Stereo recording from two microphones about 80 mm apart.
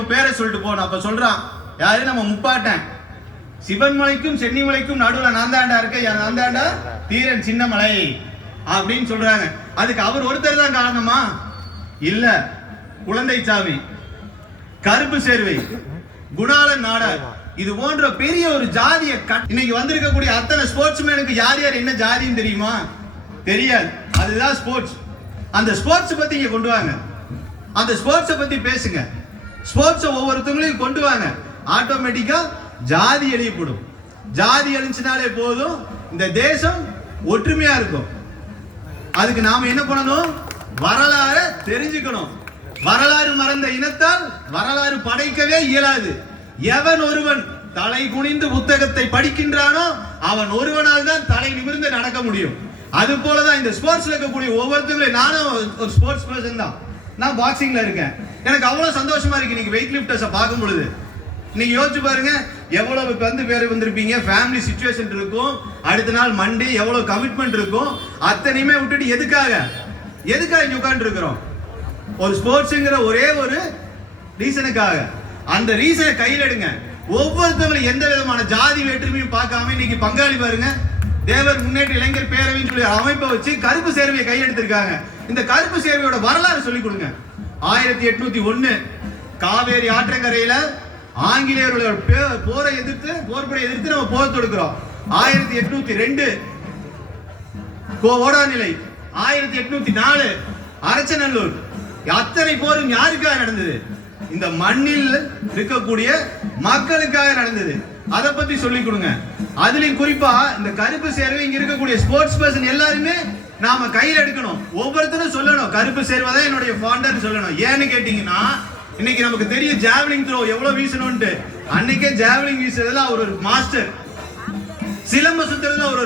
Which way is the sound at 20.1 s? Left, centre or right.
Right.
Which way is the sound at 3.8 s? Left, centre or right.
Centre.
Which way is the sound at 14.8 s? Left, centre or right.
Centre.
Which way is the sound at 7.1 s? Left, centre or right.
Right.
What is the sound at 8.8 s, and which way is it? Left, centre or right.
A man's voice, right.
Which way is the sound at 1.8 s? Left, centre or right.
Centre.